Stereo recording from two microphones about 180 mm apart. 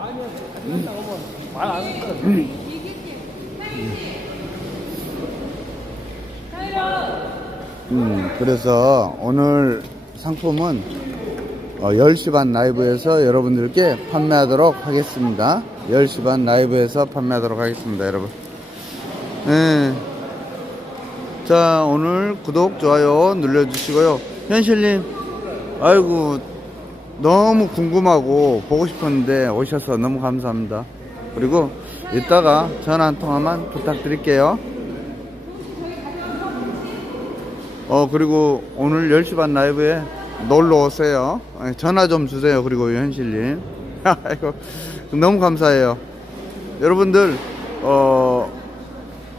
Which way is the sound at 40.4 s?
Centre (ahead or behind).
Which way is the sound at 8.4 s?
20° right (ahead or behind).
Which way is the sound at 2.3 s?
15° right (ahead or behind).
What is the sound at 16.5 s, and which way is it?
Speech, 30° right (ahead or behind).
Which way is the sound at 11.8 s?
25° right (ahead or behind).